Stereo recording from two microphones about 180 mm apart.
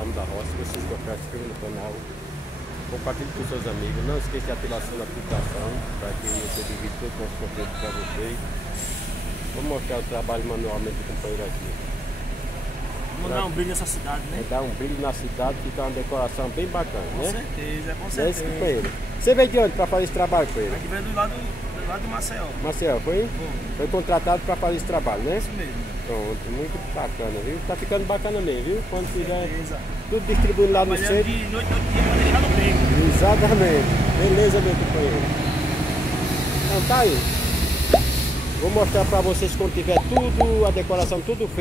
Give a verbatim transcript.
da roça, vocês gostaram, se inscreva no canal, compartilhe com seus amigos, não esqueça de ativar a sua notificação para que eu divida todo o nosso conteúdo para vocês. Vou mostrar o trabalho manualmente do companheiro aqui. Vamos pra dar um brilho nessa cidade, né? É dar um brilho na cidade, ficar uma decoração bem bacana, com né? Com certeza, com certeza. É esse companheiro. Você veio de onde para fazer esse trabalho com ele? A gente veio do lado do, lado do Maceió. Maceió, foi? Foi. Foi contratado para fazer esse trabalho, né? Isso mesmo. Pronto, muito bacana, viu? Tá ficando bacana mesmo, viu? Quando tiver tudo distribuindo lá no centro. De noite, noite, dia para deixar no tempo. Exatamente. Beleza, meu companheiro. Então tá aí. Vou mostrar para vocês quando tiver tudo, a decoração tudo feita.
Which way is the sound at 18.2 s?
15° left (ahead or behind).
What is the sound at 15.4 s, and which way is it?
Speech, 15° left (ahead or behind).